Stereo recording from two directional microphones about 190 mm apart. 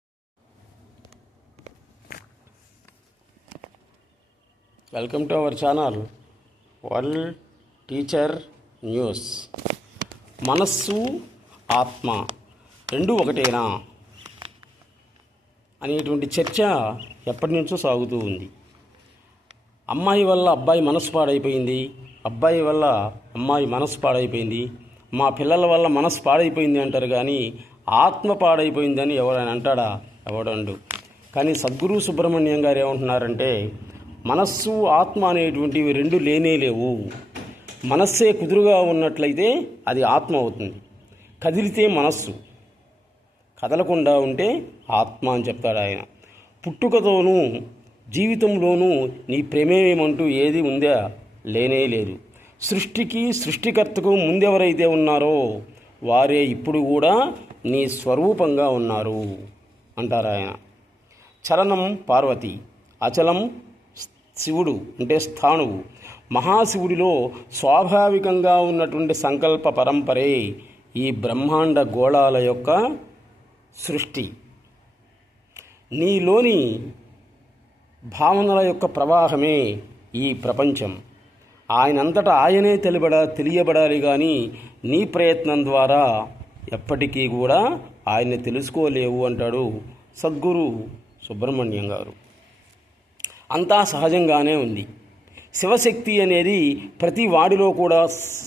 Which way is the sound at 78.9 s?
15° right (ahead or behind).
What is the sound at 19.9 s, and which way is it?
A man's voice, 10° right (ahead or behind).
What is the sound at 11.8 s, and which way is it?
Speech, 5° right (ahead or behind).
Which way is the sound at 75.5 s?
15° right (ahead or behind).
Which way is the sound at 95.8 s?
15° right (ahead or behind).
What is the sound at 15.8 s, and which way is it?
Speech, 5° right (ahead or behind).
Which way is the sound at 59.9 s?
15° right (ahead or behind).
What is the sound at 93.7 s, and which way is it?
A man's voice, 20° right (ahead or behind).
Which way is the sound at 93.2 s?
15° right (ahead or behind).